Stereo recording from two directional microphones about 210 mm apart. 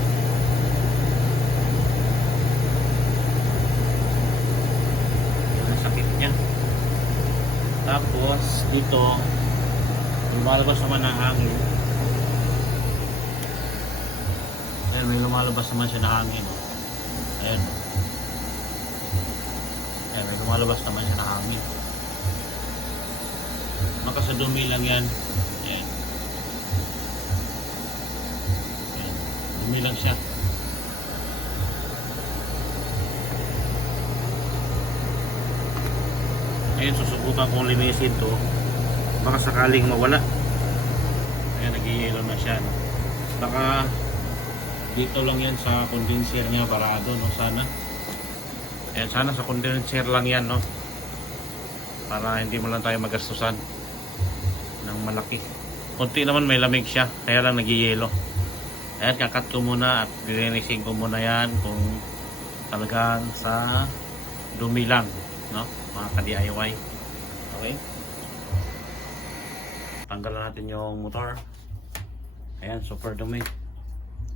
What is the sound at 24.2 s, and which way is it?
Speech, 30° left (ahead or behind).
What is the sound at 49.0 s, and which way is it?
Speech, 10° left (ahead or behind).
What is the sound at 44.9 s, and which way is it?
Speech, 25° left (ahead or behind).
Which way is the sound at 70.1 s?
10° left (ahead or behind).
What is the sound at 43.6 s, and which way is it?
Speech, centre (ahead or behind).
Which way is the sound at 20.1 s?
20° left (ahead or behind).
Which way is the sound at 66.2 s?
10° left (ahead or behind).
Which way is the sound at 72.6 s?
10° left (ahead or behind).